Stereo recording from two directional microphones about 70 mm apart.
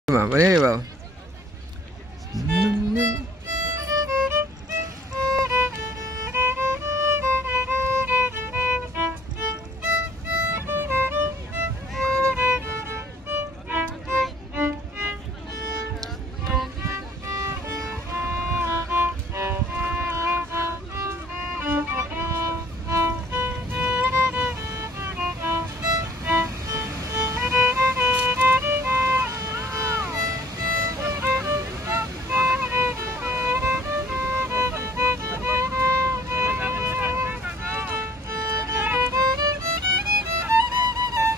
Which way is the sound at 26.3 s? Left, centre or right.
Right.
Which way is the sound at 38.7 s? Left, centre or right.
Right.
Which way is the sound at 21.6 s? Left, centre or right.
Right.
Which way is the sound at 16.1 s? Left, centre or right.
Centre.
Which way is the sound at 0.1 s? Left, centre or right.
Right.